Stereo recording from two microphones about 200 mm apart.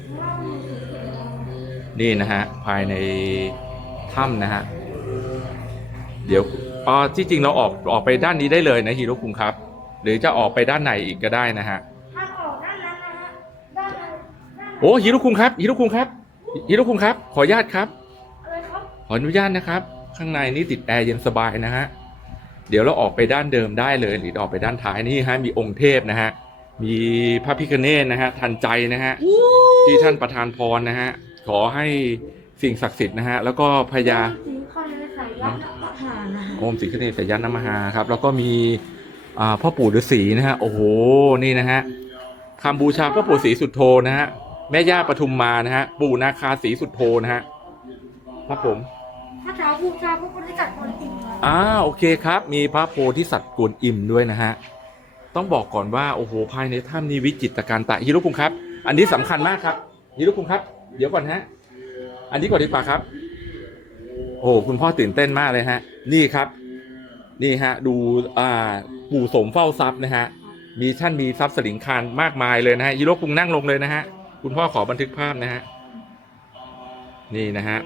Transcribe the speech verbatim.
นี่นะฮะภายในถ้ำนะฮะเดี๋ยวอ๋อที่จริงเราออกออกไปด้านนี้ได้เลยนะฮีโร่คุงครับหรือจะออกไปด้านไหนอีกก็ได้นะฮะถ้าออกด้านนั้นนะฮะด้านนั้นโอ้ฮีโร่คุงครับฮีโร่คุงครับฮีโร่คุงครับขออนุญาตครับอะไรครับขออนุญาตนะครับข้างในนี่ติดแอร์เย็นสบายนะฮะเดี๋ยวเราออกไปด้านเดิมได้เลยหรือออกไปด้านท้ายนี่ฮะมีองค์เทพนะฮะมีพระพิฆเนศนะฮะทันใจนะฮะที่ท่านประทานพรนะฮะขอให้สิ่งศักดิ์สิทธิ์นะฮะแล้วก็พญาโอมศรีคเนศยันนมหาครับแล้วก็มีพ่อปู่ฤาษีนะฮะโอ้โหนี่นะฮะคำบูชาพ่อปู่ศรีสุโธนะฮะแม่ย่าปทุมมานะฮะปู่นาคาศรีสุโธนะฮะครับผมพระเจ้าบูชาพระโพธิสัตว์กวนอิมอ่าโอเคครับมีพระโพธิสัตว์กวนอิมด้วยนะฮะต้องบอกก่อนว่าโอ้โหภายในถ้ำนี้วิจิตรการตะฮิโร่คุงครับอันนี้สำคัญมากครับฮิโร่คุงครับเดี๋ยวก่อนฮะอันนี้ก่อนดีกว่าครับโอ้คุณพ่อตื่นเต้นมากเลยฮะนี่ครับนี่ฮะดูอ่าปู่สมเฝ้าทรัพย์นะฮะมีท่านมีทรัพย์สลิงคารมากมายเลยนะฮะฮิโร่คุงนั่งลงเลยนะฮะคุณพ่อขอบันทึกภาพนะฮะนี่นะฮะ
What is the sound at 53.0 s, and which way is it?
Speech, 20° left (ahead or behind).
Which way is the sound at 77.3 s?
Centre (ahead or behind).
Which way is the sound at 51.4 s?
10° left (ahead or behind).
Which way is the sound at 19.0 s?
5° left (ahead or behind).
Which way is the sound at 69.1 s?
30° left (ahead or behind).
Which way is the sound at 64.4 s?
20° left (ahead or behind).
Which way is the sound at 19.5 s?
Centre (ahead or behind).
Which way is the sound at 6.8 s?
Centre (ahead or behind).